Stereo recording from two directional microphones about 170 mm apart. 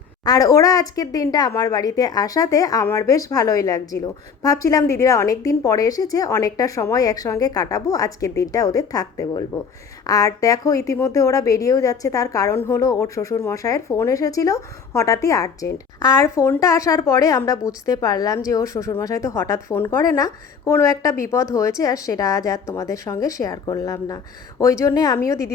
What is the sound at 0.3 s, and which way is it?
Speech, 20° left (ahead or behind).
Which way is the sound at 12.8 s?
20° left (ahead or behind).